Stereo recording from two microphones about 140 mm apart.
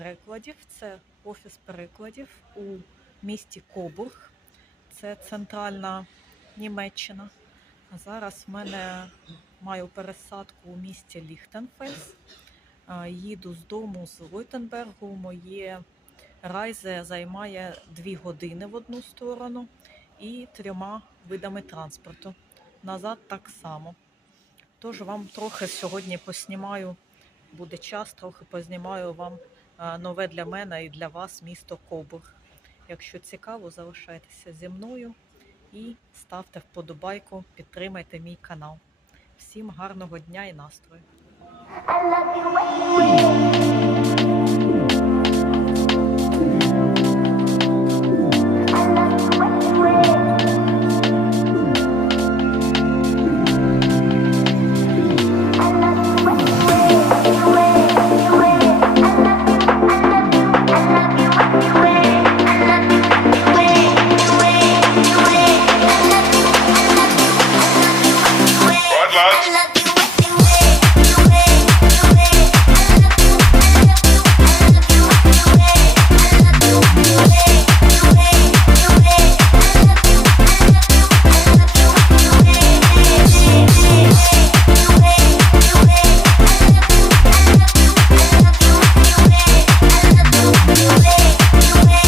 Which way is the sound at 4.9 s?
15° left (ahead or behind).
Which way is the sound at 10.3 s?
15° left (ahead or behind).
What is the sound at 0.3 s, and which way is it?
Speech, 15° left (ahead or behind).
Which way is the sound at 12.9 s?
15° left (ahead or behind).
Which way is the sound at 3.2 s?
15° left (ahead or behind).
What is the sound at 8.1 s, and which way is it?
Speech, 15° left (ahead or behind).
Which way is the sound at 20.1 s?
15° left (ahead or behind).